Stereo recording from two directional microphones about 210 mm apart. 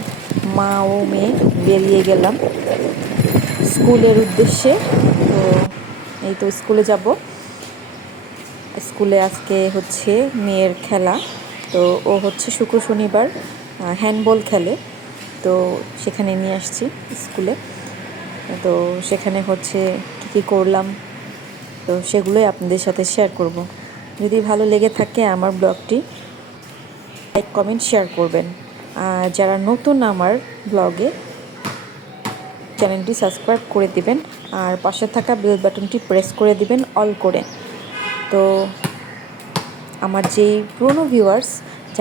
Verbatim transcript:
মা ও মেয়ে বেরিয়ে গেলাম স্কুলের উদ্দেশ্যে। তো এই তো স্কুলে যাব। স্কুলে আজকে হচ্ছে মেয়ের খেলা। তো ও হচ্ছে শুক্র শনিবার হ্যান্ডবল খেলে, তো সেখানে নিয়ে আসছি স্কুলে। তো সেখানে হচ্ছে কী কী করলাম তো সেগুলোই আপনাদের সাথে শেয়ার করব। যদি ভালো লেগে থাকে আমার ব্লগটি লাইক কমেন্ট শেয়ার করবেন। আর যারা নতুন আমার ব্লগে চ্যানেলটি সাবস্ক্রাইব করে দিবেন আর পাশে থাকা বেল বাটনটি প্রেস করে দিবেন অল করে। তো আমার যেই পুরনো ভিউয়ার্স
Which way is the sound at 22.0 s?
25° right (ahead or behind).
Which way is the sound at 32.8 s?
25° right (ahead or behind).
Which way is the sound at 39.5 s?
5° left (ahead or behind).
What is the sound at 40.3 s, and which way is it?
A woman's voice, 25° right (ahead or behind).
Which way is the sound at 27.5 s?
25° right (ahead or behind).